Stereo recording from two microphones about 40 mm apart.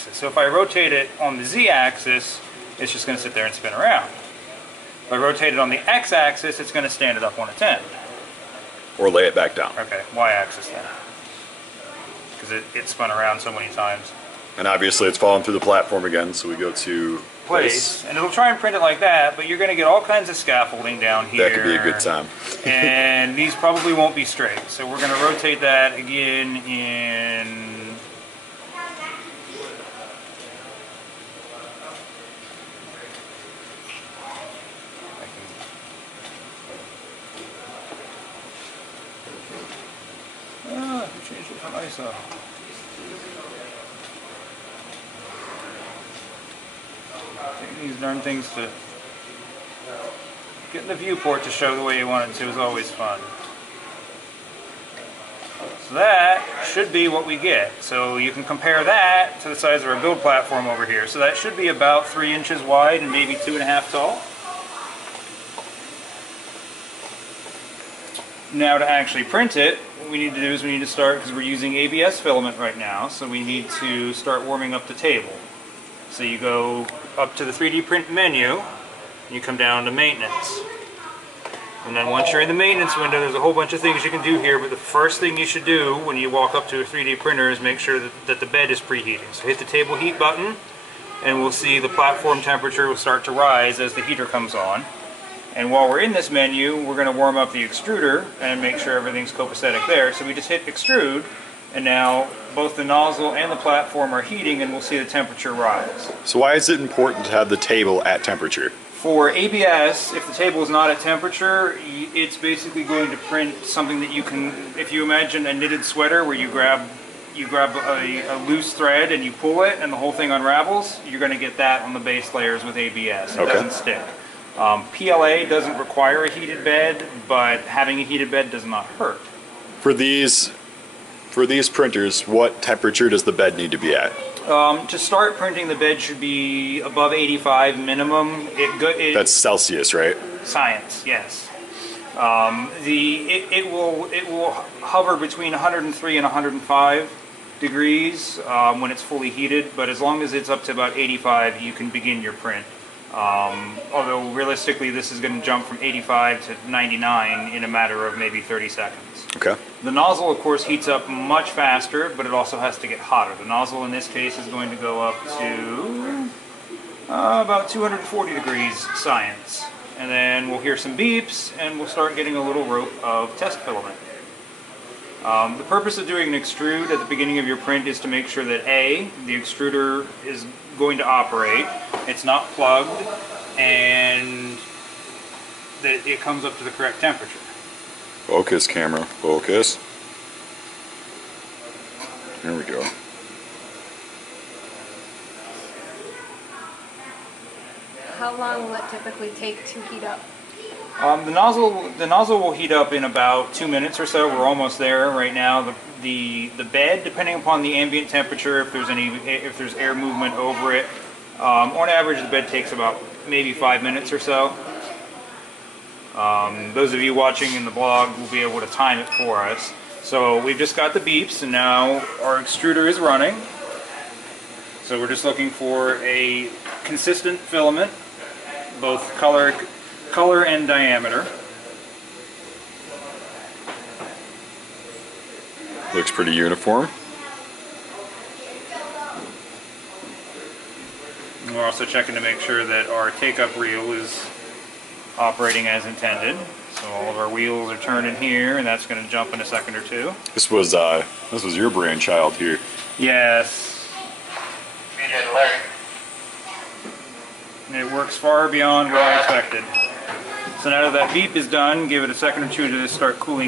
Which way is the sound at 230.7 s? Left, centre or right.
Right.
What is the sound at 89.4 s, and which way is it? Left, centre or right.
Speech, centre.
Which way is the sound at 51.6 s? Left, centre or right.
Centre.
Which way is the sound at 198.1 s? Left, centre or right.
Left.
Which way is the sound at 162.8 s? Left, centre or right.
Centre.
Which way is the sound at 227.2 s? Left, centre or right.
Centre.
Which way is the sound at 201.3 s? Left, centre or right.
Right.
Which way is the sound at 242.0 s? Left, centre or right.
Right.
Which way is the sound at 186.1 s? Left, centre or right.
Centre.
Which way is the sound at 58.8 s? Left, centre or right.
Right.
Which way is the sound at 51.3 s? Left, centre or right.
Right.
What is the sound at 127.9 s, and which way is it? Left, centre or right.
A man's voice, right.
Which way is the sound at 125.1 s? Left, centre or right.
Centre.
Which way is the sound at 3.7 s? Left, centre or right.
Centre.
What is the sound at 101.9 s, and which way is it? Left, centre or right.
Speech, centre.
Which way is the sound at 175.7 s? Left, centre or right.
Centre.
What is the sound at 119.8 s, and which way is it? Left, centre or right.
Speech, centre.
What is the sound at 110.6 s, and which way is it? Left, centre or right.
Speech, right.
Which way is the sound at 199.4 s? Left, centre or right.
Left.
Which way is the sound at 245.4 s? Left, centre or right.
Right.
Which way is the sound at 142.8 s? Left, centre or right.
Centre.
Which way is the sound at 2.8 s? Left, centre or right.
Right.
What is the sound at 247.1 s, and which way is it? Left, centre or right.
Speech, right.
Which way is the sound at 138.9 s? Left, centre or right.
Centre.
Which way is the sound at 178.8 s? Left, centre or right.
Centre.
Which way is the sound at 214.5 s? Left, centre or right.
Centre.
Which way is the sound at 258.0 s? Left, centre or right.
Right.